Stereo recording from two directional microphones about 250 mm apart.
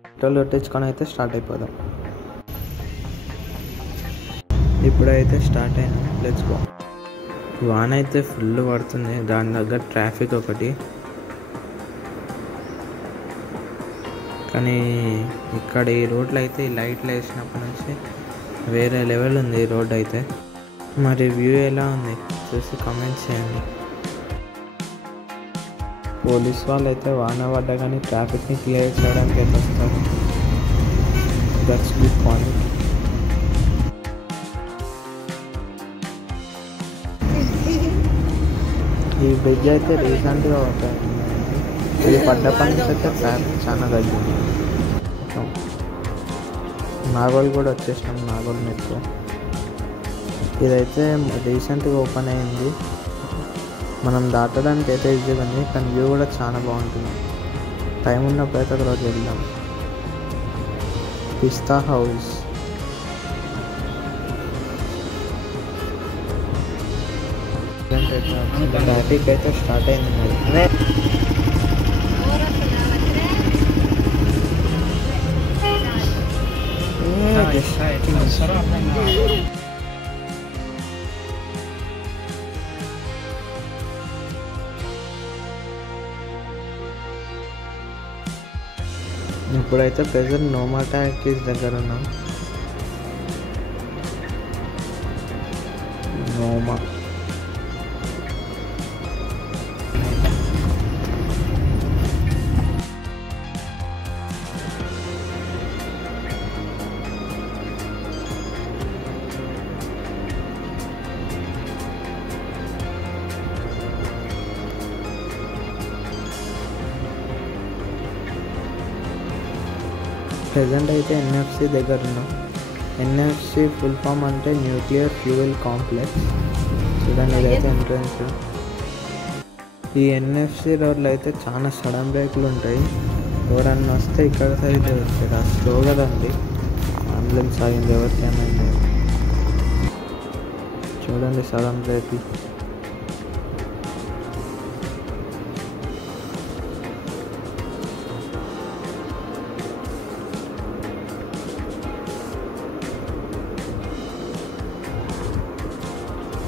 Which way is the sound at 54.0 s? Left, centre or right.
Centre.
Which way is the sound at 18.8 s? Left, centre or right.
Centre.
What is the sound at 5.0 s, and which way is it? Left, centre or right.
Speech, left.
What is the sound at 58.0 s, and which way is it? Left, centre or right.
Speech, centre.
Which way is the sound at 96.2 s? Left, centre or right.
Centre.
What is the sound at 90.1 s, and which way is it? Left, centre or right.
Speech, left.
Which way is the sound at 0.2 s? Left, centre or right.
Centre.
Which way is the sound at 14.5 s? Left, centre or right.
Centre.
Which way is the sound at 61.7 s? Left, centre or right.
Centre.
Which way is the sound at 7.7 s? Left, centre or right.
Centre.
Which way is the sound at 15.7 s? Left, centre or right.
Centre.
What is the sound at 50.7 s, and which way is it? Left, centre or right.
Speech, centre.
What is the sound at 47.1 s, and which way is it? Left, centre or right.
Speech, centre.